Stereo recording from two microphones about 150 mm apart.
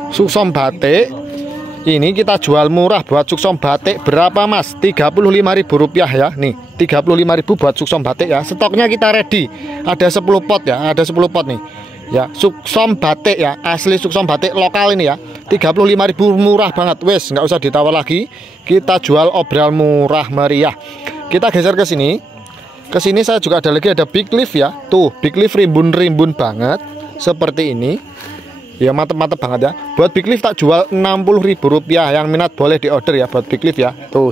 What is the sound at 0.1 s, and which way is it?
Speech, centre (ahead or behind).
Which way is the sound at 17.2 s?
5° right (ahead or behind).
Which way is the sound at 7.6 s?
5° left (ahead or behind).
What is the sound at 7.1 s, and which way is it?
A man's voice, 20° left (ahead or behind).